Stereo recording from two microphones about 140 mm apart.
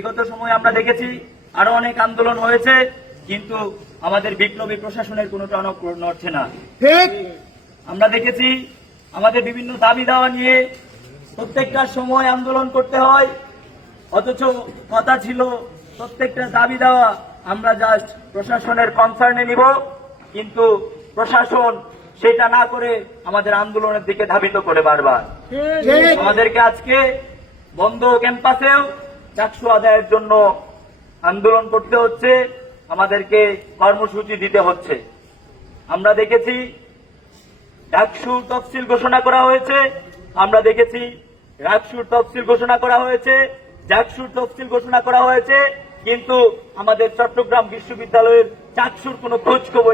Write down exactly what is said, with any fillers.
বিগত সময়ে আমরা দেখেছি আরো অনেক আন্দোলন হয়েছে, কিন্তু আমাদের বিপ্লবী প্রশাসনের কোনো টনক নড়ছে না। ঠিক আমরা দেখেছি আমাদের বিভিন্ন দাবি দাওয়া নিয়ে প্রত্যেকটা সময় আন্দোলন করতে হয়, অথচ কথা ছিল প্রত্যেকটা দাবি দেওয়া আমরা জাস্ট প্রশাসনের কনসার্নে নিব, কিন্তু প্রশাসন সেটা না করে আমাদের আন্দোলনের দিকে ধাবিত করে বারবার। আমাদেরকে আজকে বন্ধ ক্যাম্পাসেও চাকসু আদায়ের জন্য আন্দোলন করতে হচ্ছে, আমাদেরকে কর্মসূচি দিতে হচ্ছে। আমরা দেখেছি ডাকসুর তফসিল ঘোষণা করা হয়েছে, আমরা দেখেছি রাকসুর তফসিল ঘোষণা করা হয়েছে, জাকসুর তফসিল ঘোষণা করা হয়েছে, কিন্তু আমাদের চট্টগ্রাম বিশ্ববিদ্যালয়ের চাকসুর কোনো খোঁজ খবর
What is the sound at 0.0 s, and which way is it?
A man's voice, centre (ahead or behind).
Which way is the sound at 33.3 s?
10° left (ahead or behind).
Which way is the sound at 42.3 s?
10° right (ahead or behind).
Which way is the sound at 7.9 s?
10° left (ahead or behind).